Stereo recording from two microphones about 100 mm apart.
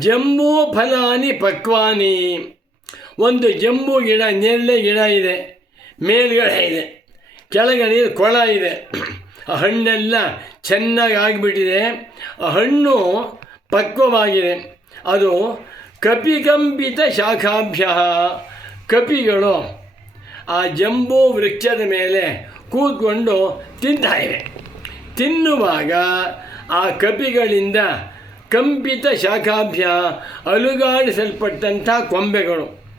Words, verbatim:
ಜಂಬೂ ಫಲಾನಿ ಪಕ್ವಾನಿ. ಒಂದು ಜಂಬೂ ಗಿಡ, ನೇರಳೆ ಗಿಡ ಇದೆ, ಮೇಲ್ಗಡೆ ಇದೆ, ಕೆಳಗಡೆ ಕೊಳ ಇದೆ. ಆ ಹಣ್ಣೆಲ್ಲ ಚೆನ್ನಾಗಿ ಆಗಿಬಿಟ್ಟಿದೆ. ಆ ಹಣ್ಣು ಪಕ್ವವಾಗಿದೆ. ಅದು ಕಪಿಕಂಪಿತ ಶಾಖಾಭ್ಯ. ಕಪಿಗಳು ಆ ಜಂಬೂ ವೃಕ್ಷದ ಮೇಲೆ ಕೂತ್ಕೊಂಡು ತಿಂತಾ ಇವೆ. ತಿನ್ನುವಾಗ ಆ ಕಪಿಗಳಿಂದ ಕಂಪಿತ ಶಾಖಾಭ್ಯ, ಅಲುಗಾಡಿಸಲ್ಪಟ್ಟಂಥ ಕೊಂಬೆಗಳು,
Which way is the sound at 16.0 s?
35° left (ahead or behind).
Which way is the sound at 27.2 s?
35° left (ahead or behind).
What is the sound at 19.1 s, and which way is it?
A man's voice, 35° left (ahead or behind).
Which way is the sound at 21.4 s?
30° left (ahead or behind).